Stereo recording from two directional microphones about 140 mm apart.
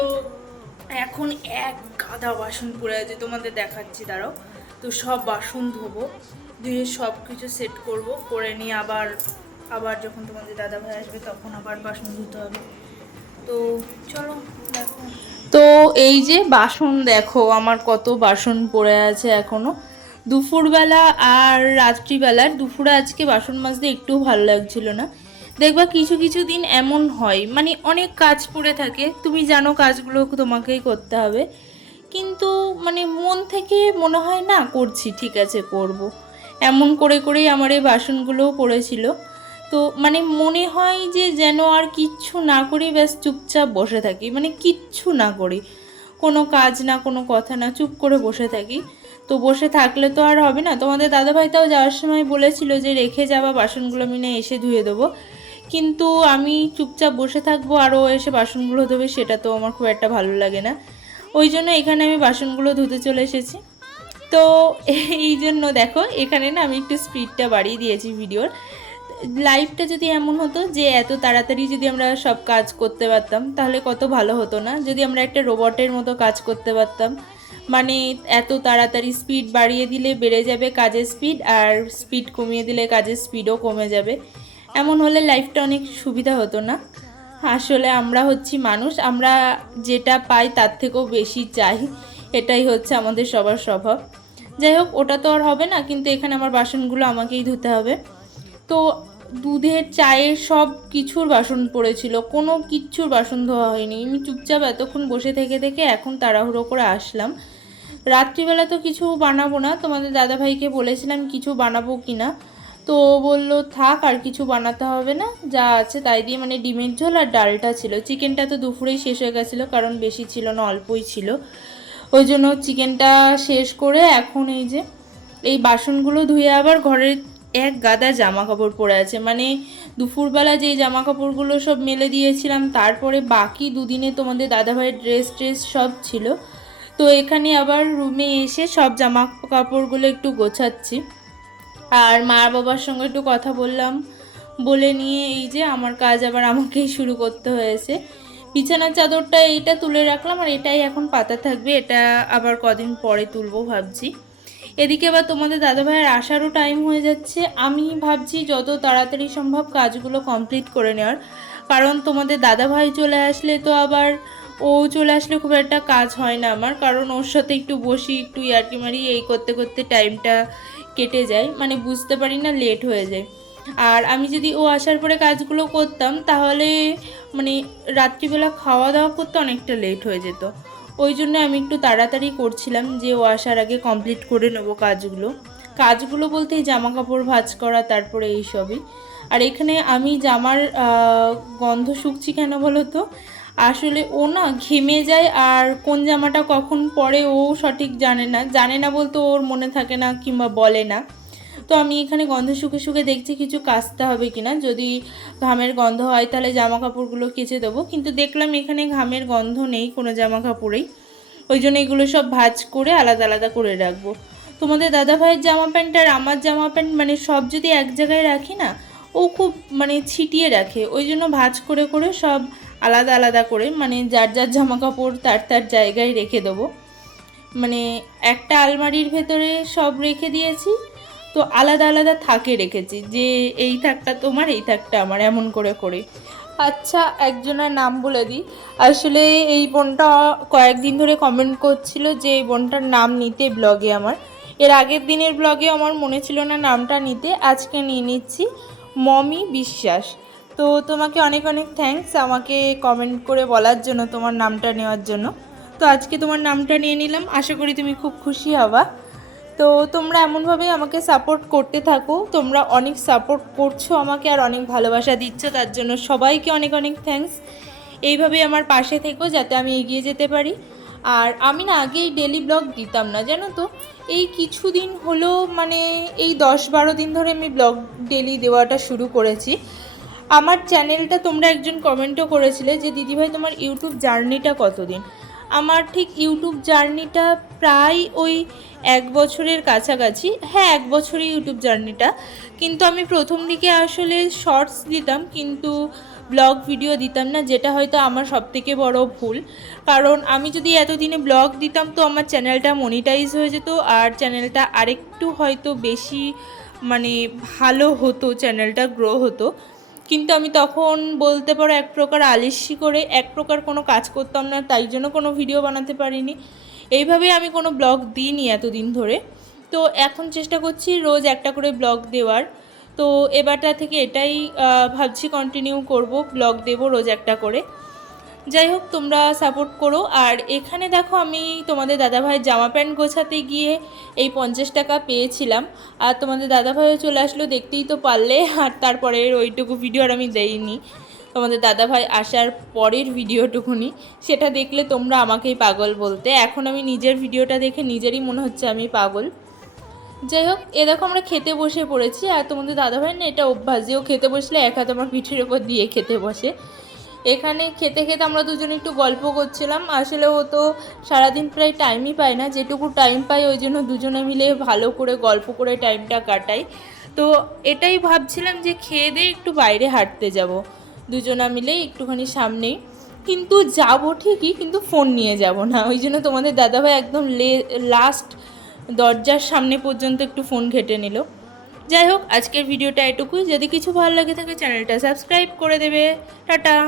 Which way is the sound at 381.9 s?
55° right (ahead or behind).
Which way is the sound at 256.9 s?
55° right (ahead or behind).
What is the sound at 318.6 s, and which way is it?
A woman's voice, 40° right (ahead or behind).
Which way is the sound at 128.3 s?
45° right (ahead or behind).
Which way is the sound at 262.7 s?
30° right (ahead or behind).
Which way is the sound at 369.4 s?
50° right (ahead or behind).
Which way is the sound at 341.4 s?
45° right (ahead or behind).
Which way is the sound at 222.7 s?
60° right (ahead or behind).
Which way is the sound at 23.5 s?
40° right (ahead or behind).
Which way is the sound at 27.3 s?
65° right (ahead or behind).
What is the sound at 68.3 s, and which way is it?
A woman's voice, 45° right (ahead or behind).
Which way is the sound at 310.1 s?
40° right (ahead or behind).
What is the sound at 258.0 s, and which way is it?
A woman's voice, 30° right (ahead or behind).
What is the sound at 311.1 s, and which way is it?
A woman's voice, 45° right (ahead or behind).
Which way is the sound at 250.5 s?
25° right (ahead or behind).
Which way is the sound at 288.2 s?
45° right (ahead or behind).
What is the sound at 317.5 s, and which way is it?
A woman's voice, 45° right (ahead or behind).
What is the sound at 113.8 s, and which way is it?
Speech, 40° right (ahead or behind).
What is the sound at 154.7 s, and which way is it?
A woman's voice, 75° right (ahead or behind).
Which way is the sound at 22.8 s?
65° right (ahead or behind).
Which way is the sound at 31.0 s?
45° right (ahead or behind).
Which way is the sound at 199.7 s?
45° right (ahead or behind).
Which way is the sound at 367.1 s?
70° right (ahead or behind).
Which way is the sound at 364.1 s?
30° right (ahead or behind).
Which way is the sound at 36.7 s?
40° right (ahead or behind).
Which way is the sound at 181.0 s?
40° right (ahead or behind).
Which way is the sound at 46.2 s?
40° right (ahead or behind).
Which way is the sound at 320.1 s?
35° right (ahead or behind).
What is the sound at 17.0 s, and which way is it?
Speech, 30° right (ahead or behind).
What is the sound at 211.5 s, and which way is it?
Speech, 45° right (ahead or behind).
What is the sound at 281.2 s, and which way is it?
A woman's voice, 45° right (ahead or behind).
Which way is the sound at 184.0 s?
85° right.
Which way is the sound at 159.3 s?
35° right (ahead or behind).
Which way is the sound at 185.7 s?
45° right (ahead or behind).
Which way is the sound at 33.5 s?
50° right (ahead or behind).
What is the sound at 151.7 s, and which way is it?
A woman's voice, 90° right.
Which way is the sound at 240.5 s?
45° right (ahead or behind).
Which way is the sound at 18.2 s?
45° right (ahead or behind).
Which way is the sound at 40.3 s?
35° right (ahead or behind).